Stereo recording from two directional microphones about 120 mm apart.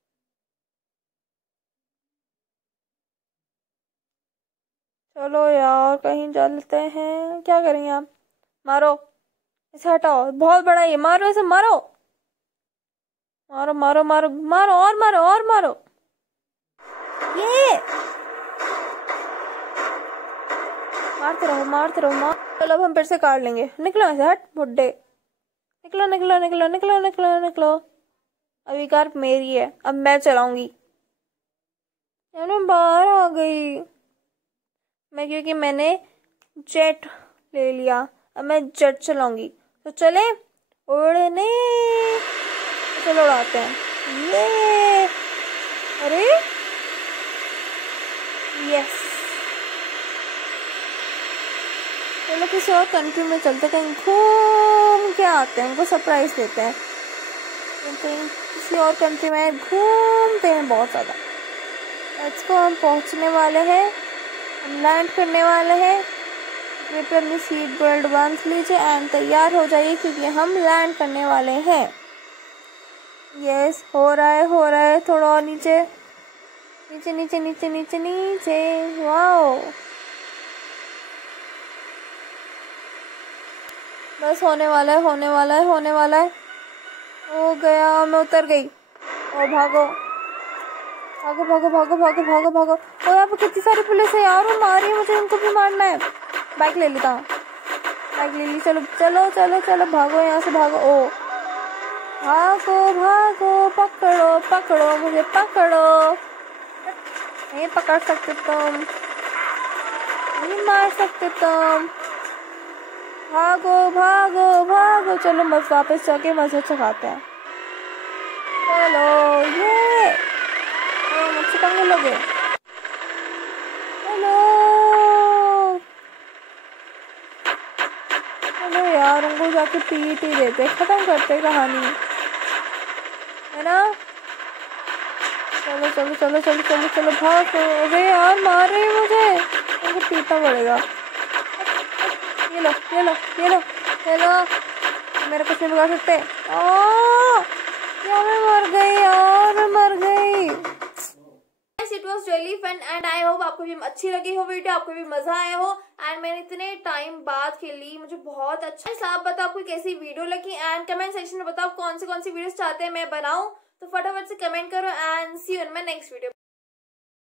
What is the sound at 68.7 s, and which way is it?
Speech, 40° right (ahead or behind).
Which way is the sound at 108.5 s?
15° left (ahead or behind).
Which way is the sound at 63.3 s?
25° right (ahead or behind).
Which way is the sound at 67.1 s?
25° right (ahead or behind).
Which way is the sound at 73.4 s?
25° right (ahead or behind).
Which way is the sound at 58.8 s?
25° right (ahead or behind).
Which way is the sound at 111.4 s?
25° right (ahead or behind).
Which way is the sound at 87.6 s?
30° right (ahead or behind).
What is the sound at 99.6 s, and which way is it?
Speech, 20° right (ahead or behind).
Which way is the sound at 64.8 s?
25° right (ahead or behind).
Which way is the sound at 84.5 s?
35° right (ahead or behind).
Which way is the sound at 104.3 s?
15° right (ahead or behind).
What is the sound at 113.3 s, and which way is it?
Music, 20° right (ahead or behind).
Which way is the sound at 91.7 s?
25° right (ahead or behind).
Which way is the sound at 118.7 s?
15° left (ahead or behind).